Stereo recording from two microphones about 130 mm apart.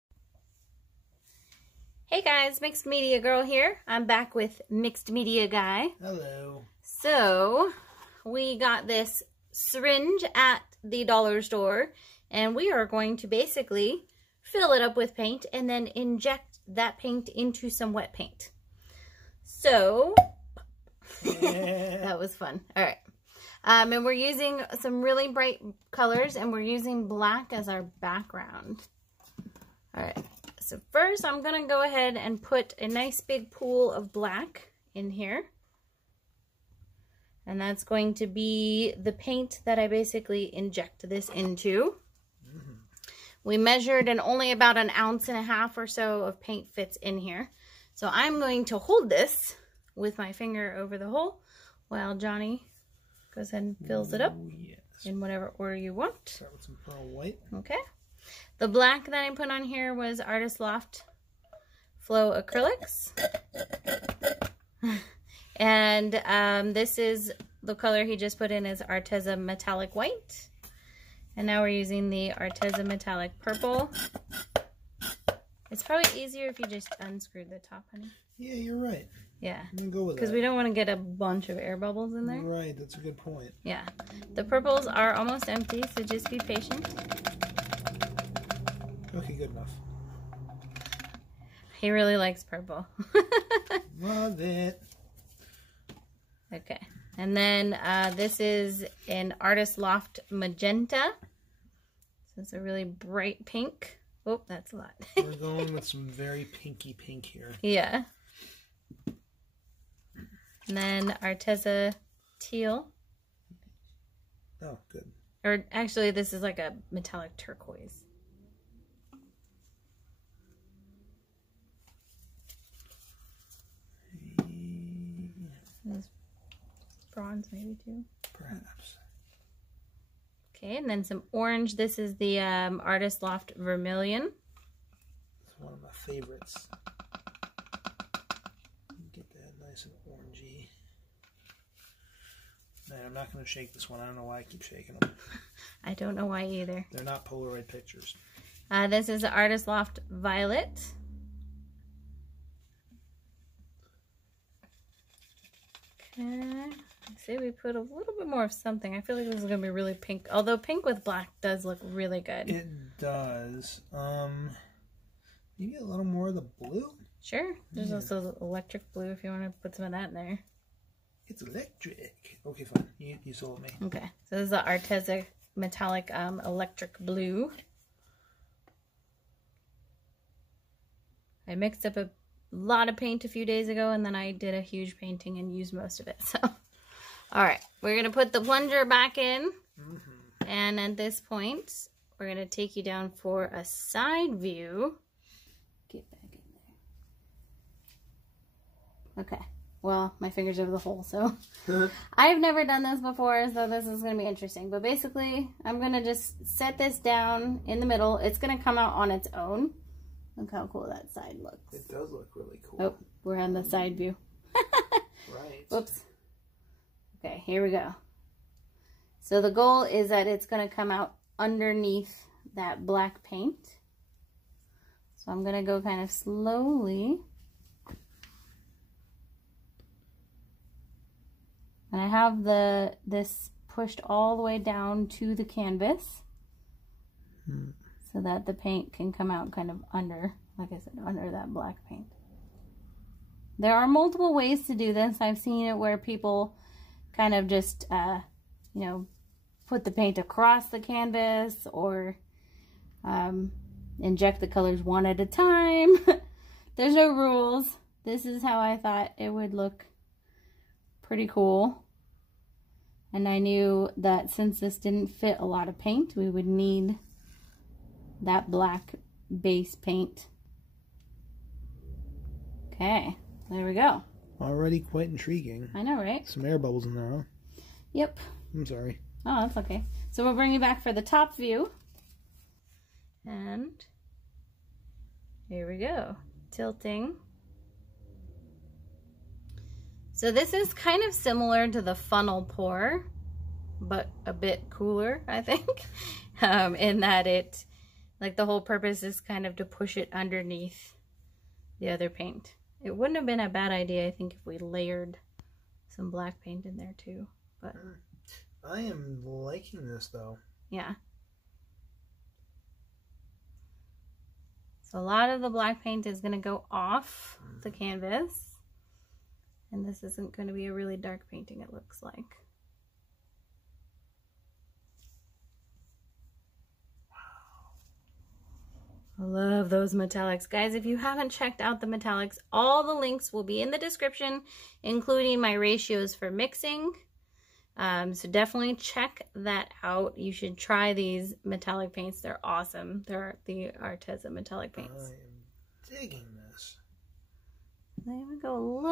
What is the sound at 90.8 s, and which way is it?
Typing, 5° left (ahead or behind).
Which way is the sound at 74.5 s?
10° left (ahead or behind).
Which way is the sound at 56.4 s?
65° left (ahead or behind).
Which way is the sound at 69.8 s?
5° left (ahead or behind).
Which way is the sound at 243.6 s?
35° left (ahead or behind).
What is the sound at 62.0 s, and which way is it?
A woman's voice, 5° left (ahead or behind).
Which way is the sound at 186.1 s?
Centre (ahead or behind).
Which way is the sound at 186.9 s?
5° left (ahead or behind).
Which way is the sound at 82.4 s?
65° left (ahead or behind).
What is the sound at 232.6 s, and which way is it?
Speech, 30° left (ahead or behind).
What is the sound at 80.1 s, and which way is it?
Speech, centre (ahead or behind).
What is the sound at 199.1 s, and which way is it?
A woman's voice, 25° left (ahead or behind).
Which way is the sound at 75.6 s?
Centre (ahead or behind).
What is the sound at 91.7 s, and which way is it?
Speech, centre (ahead or behind).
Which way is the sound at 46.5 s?
10° left (ahead or behind).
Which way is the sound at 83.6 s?
Centre (ahead or behind).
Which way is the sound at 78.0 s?
65° left (ahead or behind).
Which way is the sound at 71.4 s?
5° left (ahead or behind).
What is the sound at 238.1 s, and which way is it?
A woman's voice, 30° left (ahead or behind).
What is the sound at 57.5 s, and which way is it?
A woman's voice, 10° left (ahead or behind).